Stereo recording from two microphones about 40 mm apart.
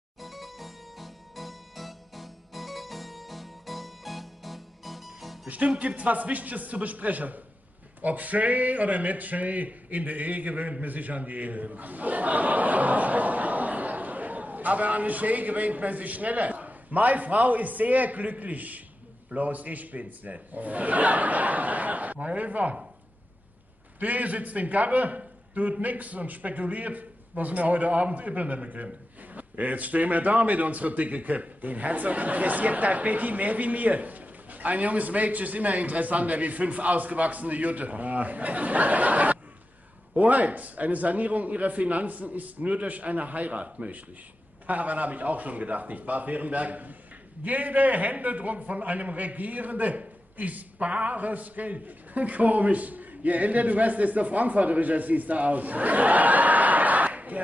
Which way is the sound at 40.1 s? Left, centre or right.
Right.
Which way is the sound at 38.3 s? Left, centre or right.
Right.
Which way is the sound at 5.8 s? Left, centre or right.
Right.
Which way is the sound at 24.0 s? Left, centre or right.
Right.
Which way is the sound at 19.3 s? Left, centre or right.
Right.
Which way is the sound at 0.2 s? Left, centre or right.
Centre.